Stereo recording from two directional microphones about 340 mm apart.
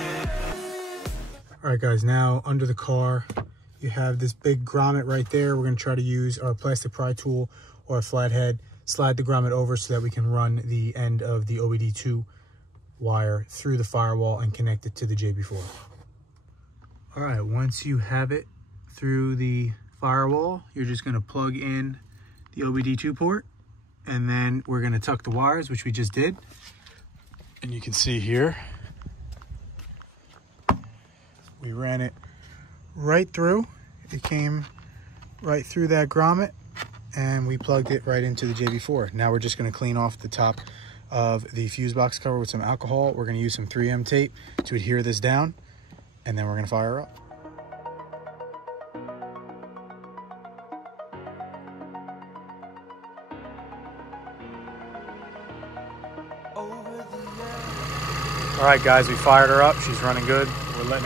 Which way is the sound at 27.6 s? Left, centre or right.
Centre.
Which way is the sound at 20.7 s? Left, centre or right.
Centre.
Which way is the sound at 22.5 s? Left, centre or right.
Centre.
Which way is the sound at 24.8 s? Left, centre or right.
Centre.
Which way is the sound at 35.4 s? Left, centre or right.
Centre.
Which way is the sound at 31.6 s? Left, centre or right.
Centre.